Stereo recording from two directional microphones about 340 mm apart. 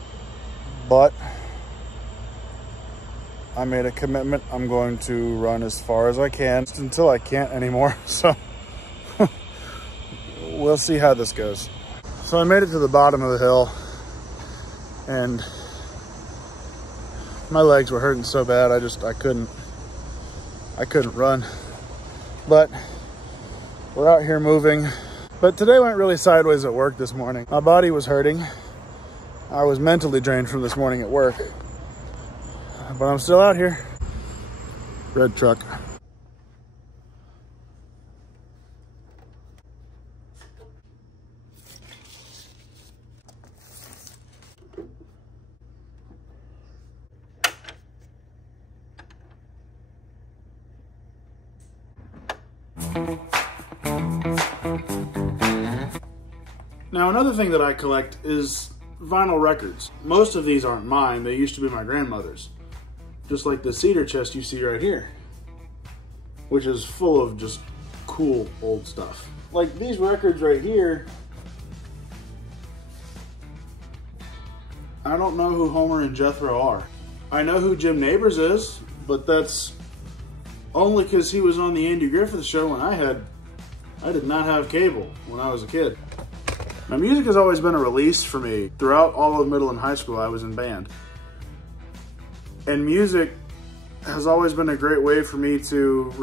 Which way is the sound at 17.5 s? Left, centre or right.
Centre.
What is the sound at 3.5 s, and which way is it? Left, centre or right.
Speech, centre.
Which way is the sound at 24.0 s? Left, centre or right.
Centre.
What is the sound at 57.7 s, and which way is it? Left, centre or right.
Speech, centre.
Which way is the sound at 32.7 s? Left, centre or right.
Centre.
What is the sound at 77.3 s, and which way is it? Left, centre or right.
Speech, centre.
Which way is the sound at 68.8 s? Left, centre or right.
Centre.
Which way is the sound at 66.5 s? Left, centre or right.
Centre.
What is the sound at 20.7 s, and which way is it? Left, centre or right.
Speech, centre.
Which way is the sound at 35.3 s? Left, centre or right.
Centre.